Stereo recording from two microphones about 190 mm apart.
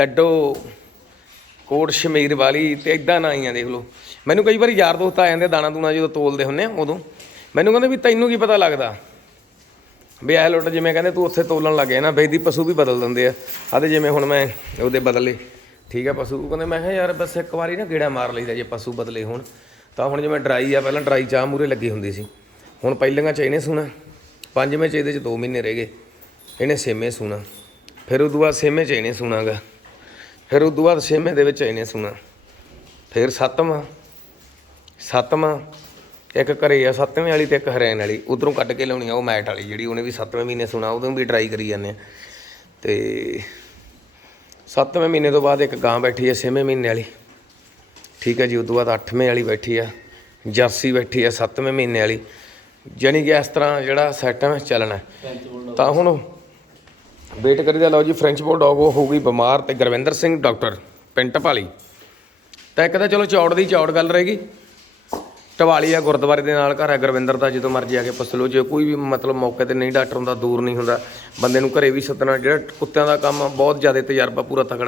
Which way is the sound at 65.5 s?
5° right (ahead or behind).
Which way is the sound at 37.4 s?
10° right (ahead or behind).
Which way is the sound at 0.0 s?
5° right (ahead or behind).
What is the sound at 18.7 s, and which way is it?
A man's voice, centre (ahead or behind).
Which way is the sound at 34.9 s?
5° right (ahead or behind).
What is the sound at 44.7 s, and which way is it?
A man's voice, 15° right (ahead or behind).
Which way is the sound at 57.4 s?
20° right (ahead or behind).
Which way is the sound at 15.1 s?
65° left (ahead or behind).